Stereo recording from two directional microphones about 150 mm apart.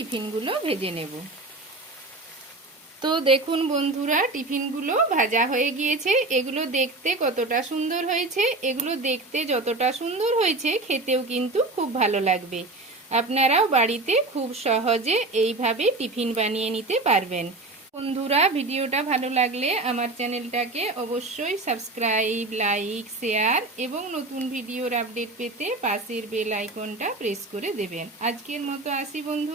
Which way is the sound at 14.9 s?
45° right (ahead or behind).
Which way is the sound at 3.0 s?
30° right (ahead or behind).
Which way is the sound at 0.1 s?
35° right (ahead or behind).